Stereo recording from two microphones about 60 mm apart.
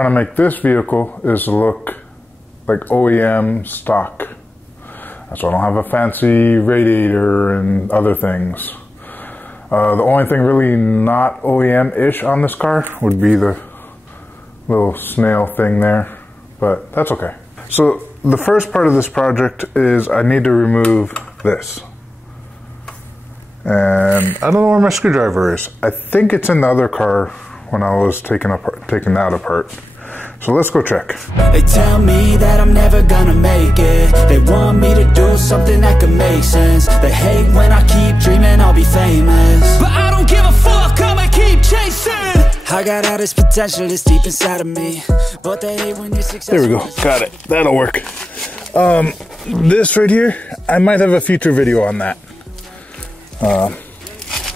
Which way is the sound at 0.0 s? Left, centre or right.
Left.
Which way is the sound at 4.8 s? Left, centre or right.
Left.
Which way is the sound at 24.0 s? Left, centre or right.
Right.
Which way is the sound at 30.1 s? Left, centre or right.
Left.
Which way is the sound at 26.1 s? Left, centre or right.
Left.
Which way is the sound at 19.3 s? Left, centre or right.
Left.